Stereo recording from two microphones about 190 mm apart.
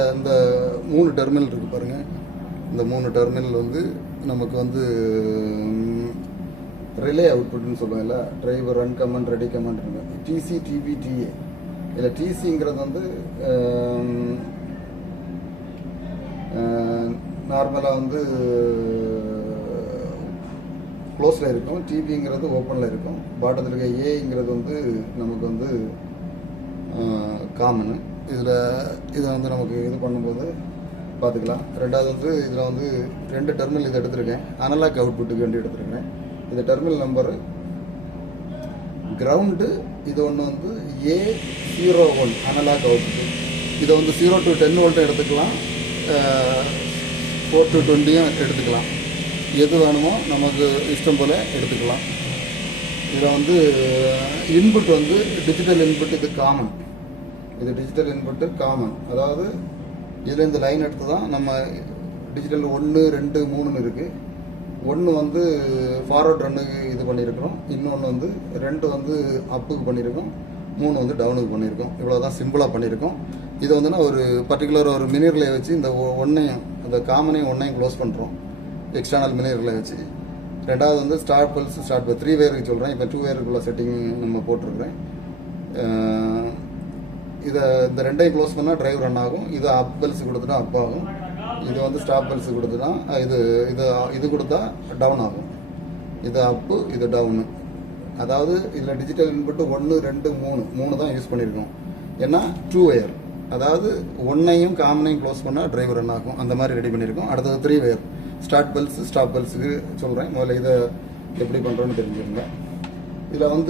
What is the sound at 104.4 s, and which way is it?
A man's voice, 65° right (ahead or behind).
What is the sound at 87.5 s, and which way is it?
Speech, 60° right (ahead or behind).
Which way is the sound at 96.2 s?
65° right (ahead or behind).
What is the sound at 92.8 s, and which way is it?
A man's voice, 65° right (ahead or behind).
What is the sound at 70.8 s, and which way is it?
Speech, 60° right (ahead or behind).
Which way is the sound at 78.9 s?
65° right (ahead or behind).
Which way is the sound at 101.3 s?
60° right (ahead or behind).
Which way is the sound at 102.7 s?
55° right (ahead or behind).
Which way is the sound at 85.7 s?
65° right (ahead or behind).